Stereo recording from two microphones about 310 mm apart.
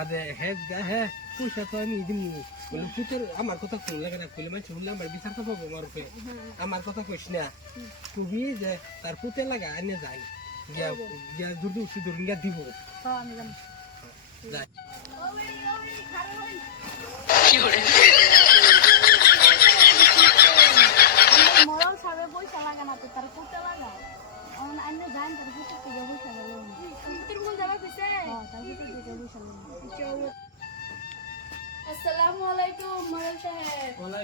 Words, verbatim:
আরে হ্যাঁ হ্যাঁ পয়সা তো আমি দিমু বলে পুতের আমার কথা কোন লাগে না কইলে মানে শুনলাম আর বিচার তো পাবো আমার উপরে আমার কথা কইস না তুমি যে তার পুতের লাগা আনে যাই গিয়া গিয়া দূর দূর দূর গিয়া দিব হ্যাঁ আমি যাম যাই ওই ওই খারাপ হই কি করে মরল সাবে পয়সা লাগা না তো তার পুতের লাগা অন আনে যান তার পুতের থেকে পয়সা লাগা পুতের কোন জায়গা কইছে হ্যাঁ তার পুতের থেকে পয়সা লাগা আসসালামু আলাইকুম মরল সাহেব।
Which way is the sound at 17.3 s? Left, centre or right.
Left.